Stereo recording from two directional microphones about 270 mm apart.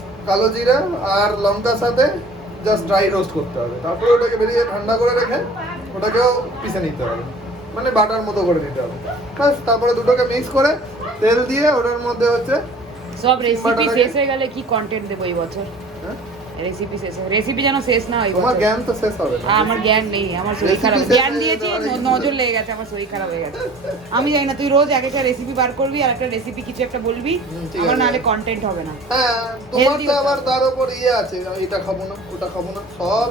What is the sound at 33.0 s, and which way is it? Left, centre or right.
Speech, centre.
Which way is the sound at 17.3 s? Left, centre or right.
Centre.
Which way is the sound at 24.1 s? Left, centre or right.
Centre.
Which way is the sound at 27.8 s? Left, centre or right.
Centre.